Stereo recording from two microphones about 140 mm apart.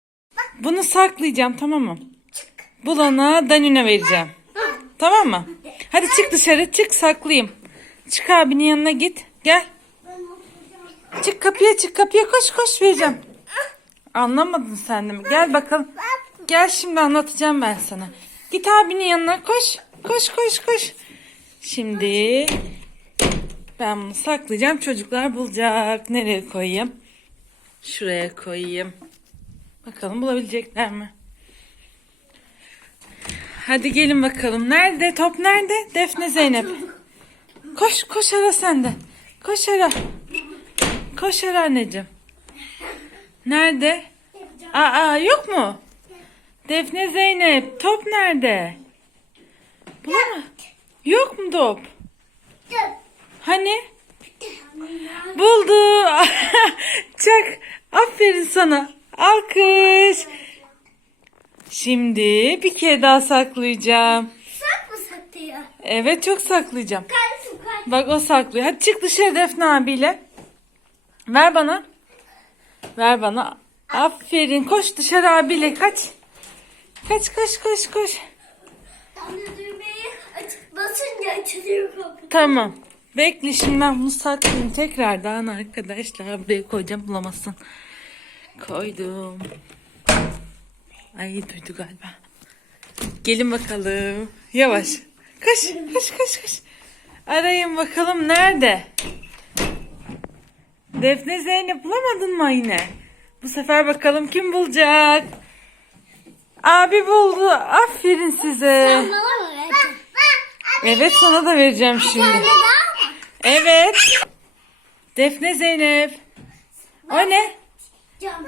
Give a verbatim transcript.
Bunu saklayacağım, tamam mı? Bulana Danone vereceğim. Tamam mı? Hadi çık dışarı, çık saklayayım. Çık abinin yanına git. Gel. Çık kapıya, çık kapıya, koş koş vereceğim. Anlamadın sen de mi? Gel bakalım. Gel şimdi anlatacağım ben sana. Git abinin yanına, koş. Koş koş koş. Şimdi ben bunu saklayacağım. Çocuklar bulacak. Nereye koyayım? Şuraya koyayım. Bakalım bulabilecekler mi? Hadi gelin bakalım. Nerede? Top nerede? Defne Zeynep. Koş koş ara sen de. Koş ara. Koş ara anneciğim. Nerede? Aa yok mu? Defne Zeynep. Top nerede? Bulama. Yok mu top? Hani? Buldu. Çak. Aferin sana. Alkış. Şimdi bir kere daha saklayacağım. Sak mı saklıyor? Evet, çok saklayacağım. Bak o saklıyor. Hadi çık dışarı Defne abiyle. Ver bana. Ver bana. Aferin. Koş dışarı abiyle. Kaç. Kaç koş koş koş. Basınca açılıyor kapı. Tamam. Bekle şimdi ben bunu saklayayım tekrardan arkadaşlar. Buraya koyacağım, bulamazsın. Koydum. Ay duydu galiba. Gelin bakalım. Yavaş. Koş koş koş koş. Arayın bakalım nerede? Defne Zeynep bulamadın mı yine? Bu sefer bakalım kim bulacak? Abi buldu. Aferin size. Evet, sana da vereceğim şimdi. Evet. Defne Zeynep. O ne?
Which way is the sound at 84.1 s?
40° right (ahead or behind).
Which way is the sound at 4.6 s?
5° right (ahead or behind).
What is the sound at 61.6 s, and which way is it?
Speech, centre (ahead or behind).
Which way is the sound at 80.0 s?
15° right (ahead or behind).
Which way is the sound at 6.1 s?
10° right (ahead or behind).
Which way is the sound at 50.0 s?
10° right (ahead or behind).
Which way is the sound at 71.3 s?
10° right (ahead or behind).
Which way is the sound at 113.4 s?
10° right (ahead or behind).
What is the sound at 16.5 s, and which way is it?
Speech, centre (ahead or behind).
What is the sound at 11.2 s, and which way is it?
A woman's voice, 5° right (ahead or behind).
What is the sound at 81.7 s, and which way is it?
Speech, 10° right (ahead or behind).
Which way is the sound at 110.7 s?
20° right (ahead or behind).